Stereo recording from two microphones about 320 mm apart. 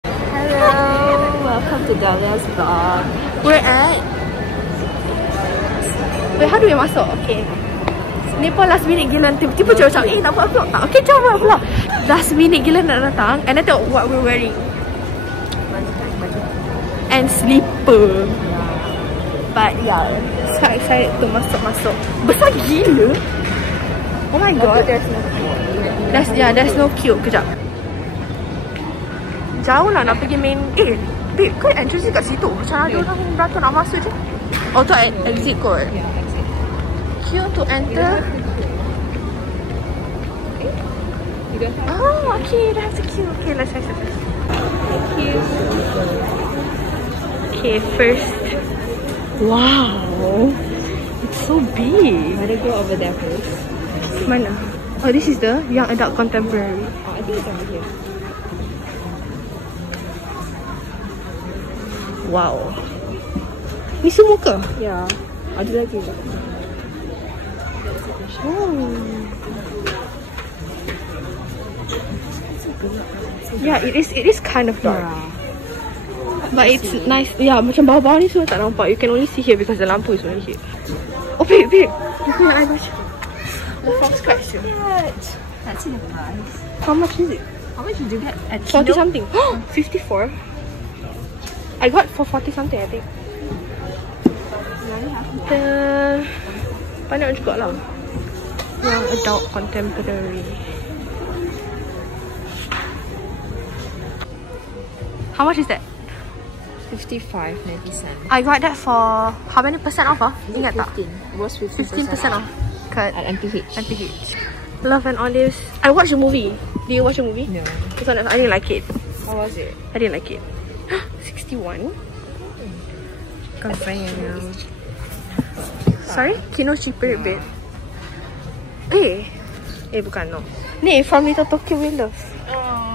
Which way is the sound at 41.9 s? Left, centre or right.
Centre.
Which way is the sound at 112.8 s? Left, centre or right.
Centre.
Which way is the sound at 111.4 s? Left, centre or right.
Centre.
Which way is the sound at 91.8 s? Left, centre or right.
Centre.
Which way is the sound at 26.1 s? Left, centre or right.
Centre.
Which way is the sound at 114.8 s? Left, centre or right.
Centre.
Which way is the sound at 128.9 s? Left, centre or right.
Centre.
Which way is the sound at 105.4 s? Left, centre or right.
Centre.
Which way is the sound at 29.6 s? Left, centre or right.
Centre.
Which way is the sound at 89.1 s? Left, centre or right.
Centre.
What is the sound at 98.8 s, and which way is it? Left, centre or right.
A child's voice, centre.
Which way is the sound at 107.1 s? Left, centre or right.
Right.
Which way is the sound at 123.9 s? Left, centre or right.
Right.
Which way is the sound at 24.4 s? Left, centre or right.
Centre.